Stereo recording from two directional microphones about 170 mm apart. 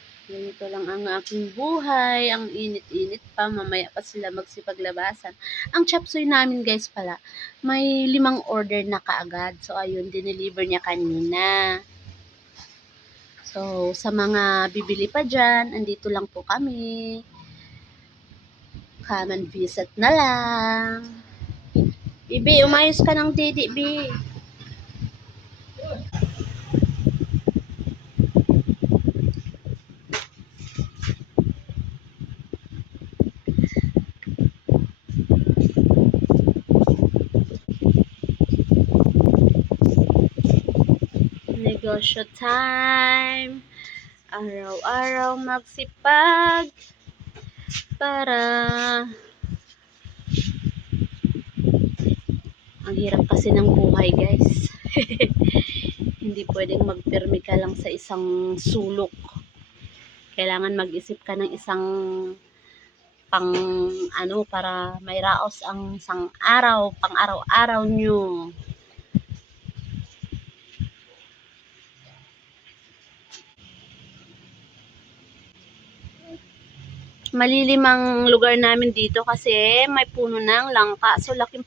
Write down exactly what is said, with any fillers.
Ganito lang ang aking buhay, ang init-init pa, mamaya pa sila magsipaglabasan. Ang chopsuey namin guys pala, may limang order na kaagad. So ayun, dineliver niya kanina. So sa mga bibili pa dyan, andito lang po kami. Come and visit na lang. Bibi, umayos ka ng didi, Bi. Negosyo time. Araw-araw magsipag para ang hirap kasi ng buhay guys. Hindi pwedeng magpirmi ka lang sa isang sulok. Kailangan mag-isip ka ng isang pang ano para may raos ang isang araw, pang araw-araw nyo. Malilim ang lugar namin dito kasi may puno ng langka. So, laking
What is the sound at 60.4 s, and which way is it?
Speech, 5° left (ahead or behind).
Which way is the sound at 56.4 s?
5° left (ahead or behind).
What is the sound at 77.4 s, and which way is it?
Speech, 15° left (ahead or behind).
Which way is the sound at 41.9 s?
10° left (ahead or behind).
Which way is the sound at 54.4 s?
10° left (ahead or behind).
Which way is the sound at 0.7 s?
Centre (ahead or behind).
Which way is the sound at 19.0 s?
10° left (ahead or behind).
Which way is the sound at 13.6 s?
5° left (ahead or behind).